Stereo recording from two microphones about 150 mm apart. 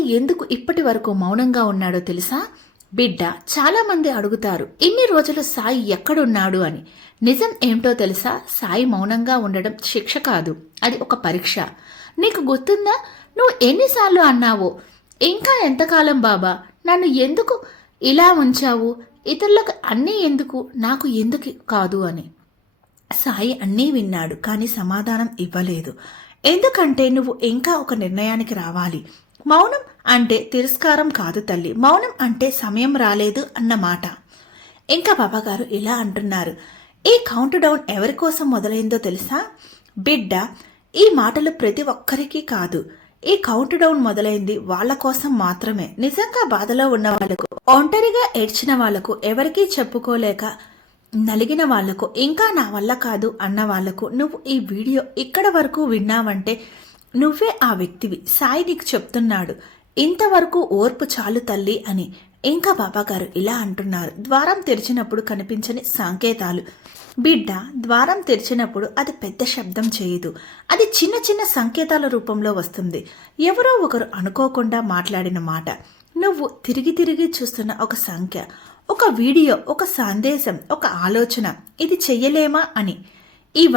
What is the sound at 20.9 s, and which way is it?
A woman's voice, 35° left (ahead or behind).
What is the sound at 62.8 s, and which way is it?
A woman's voice, 35° left (ahead or behind).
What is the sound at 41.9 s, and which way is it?
A woman's voice, 30° left (ahead or behind).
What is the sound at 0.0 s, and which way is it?
A woman's voice, 30° left (ahead or behind).